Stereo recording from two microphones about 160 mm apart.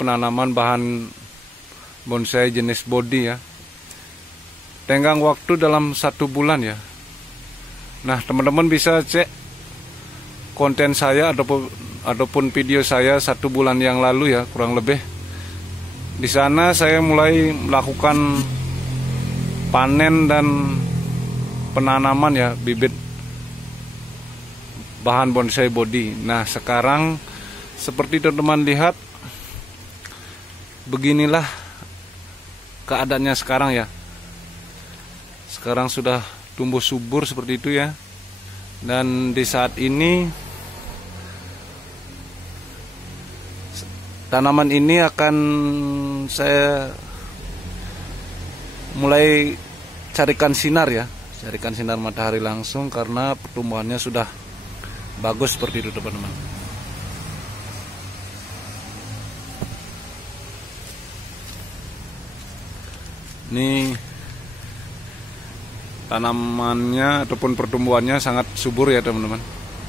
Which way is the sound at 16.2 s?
5° right (ahead or behind).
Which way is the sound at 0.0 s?
5° right (ahead or behind).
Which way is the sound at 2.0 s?
10° right (ahead or behind).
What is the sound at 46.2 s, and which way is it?
Mantra, 20° right (ahead or behind).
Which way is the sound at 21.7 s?
5° right (ahead or behind).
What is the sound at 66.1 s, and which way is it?
Speech, centre (ahead or behind).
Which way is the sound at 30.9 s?
Centre (ahead or behind).